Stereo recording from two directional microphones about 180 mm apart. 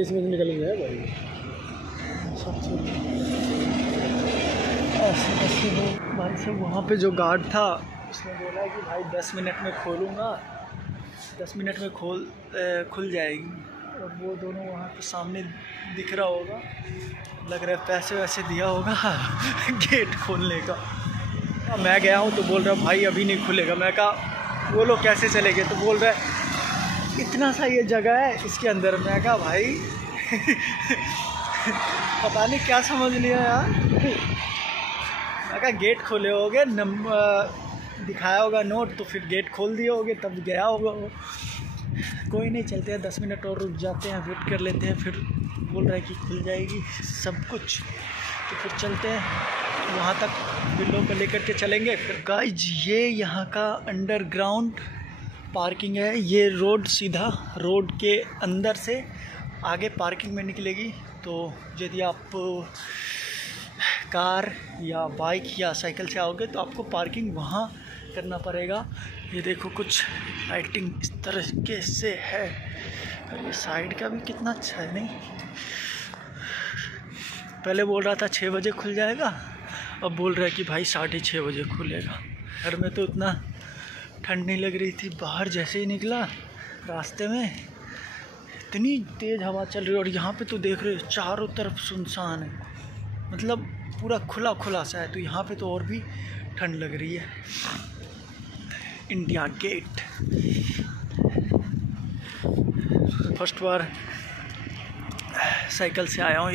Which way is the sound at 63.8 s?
5° left (ahead or behind).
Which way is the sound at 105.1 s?
20° left (ahead or behind).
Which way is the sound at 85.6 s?
25° left (ahead or behind).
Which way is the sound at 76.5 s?
5° left (ahead or behind).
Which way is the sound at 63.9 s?
10° left (ahead or behind).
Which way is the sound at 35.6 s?
Centre (ahead or behind).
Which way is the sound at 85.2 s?
5° left (ahead or behind).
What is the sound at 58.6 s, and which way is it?
Speech, 20° left (ahead or behind).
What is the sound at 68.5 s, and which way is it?
Speech, 25° left (ahead or behind).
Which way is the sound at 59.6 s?
5° left (ahead or behind).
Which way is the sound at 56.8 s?
30° left (ahead or behind).